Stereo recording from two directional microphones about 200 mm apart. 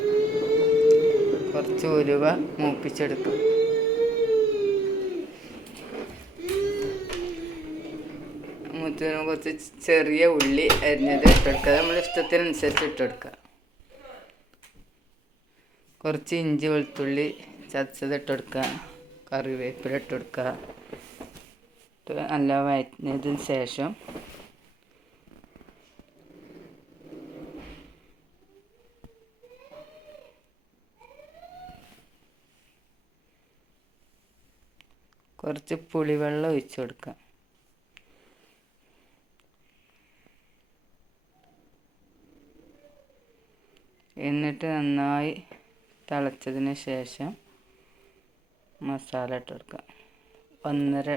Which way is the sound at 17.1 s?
Centre (ahead or behind).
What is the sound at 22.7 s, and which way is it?
Speech, 25° right (ahead or behind).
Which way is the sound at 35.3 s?
Centre (ahead or behind).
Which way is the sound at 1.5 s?
Centre (ahead or behind).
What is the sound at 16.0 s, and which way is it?
Speech, centre (ahead or behind).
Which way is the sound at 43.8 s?
Centre (ahead or behind).